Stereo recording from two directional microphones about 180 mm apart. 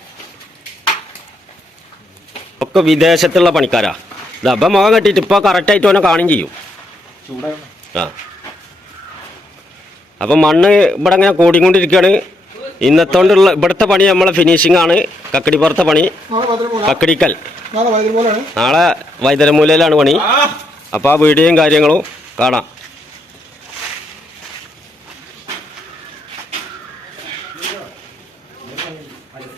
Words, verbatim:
ഒക്കെ വിദേശത്തുള്ള പണിക്കാരാ. ഇതപ്പം മുഖം കെട്ടിയിട്ട് ഇപ്പോൾ കറക്റ്റായിട്ട് അവനെ കാണുകയും ചെയ്യും. ആ അപ്പം മണ്ണ് ഇവിടെ അങ്ങനെ കൂടിക്കൊണ്ടിരിക്കുകയാണ്. ഇന്നത്തോണ്ടുള്ള ഇവിടുത്തെ പണി നമ്മളെ ഫിനിഷിംഗ് ആണ്. കക്കടിപ്പുറത്തെ പണി കക്കടിക്കൽ, നാളെ വൈദ്യരമൂലയിലാണ് പണി. അപ്പോൾ ആ വീഡിയോയും കാര്യങ്ങളും കാണാം.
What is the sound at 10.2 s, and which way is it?
Speech, 5° left (ahead or behind).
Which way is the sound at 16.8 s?
5° left (ahead or behind).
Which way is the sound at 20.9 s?
10° left (ahead or behind).